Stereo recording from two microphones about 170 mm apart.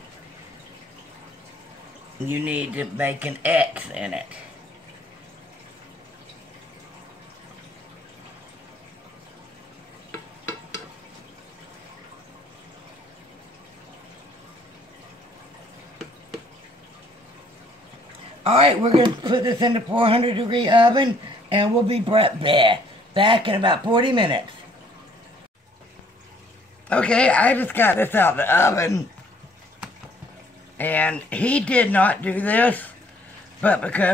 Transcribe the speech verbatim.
you need to make an X in it. Alright, we're going to put this in the four hundred degree oven, and we'll be back in about forty minutes. Okay, I just got this out of the oven, and he did not do this, but because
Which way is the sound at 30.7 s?
10° left (ahead or behind).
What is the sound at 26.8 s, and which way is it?
Speech, 5° left (ahead or behind).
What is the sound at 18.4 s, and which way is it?
A man's voice, 35° right (ahead or behind).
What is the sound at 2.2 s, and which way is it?
Speech, 10° right (ahead or behind).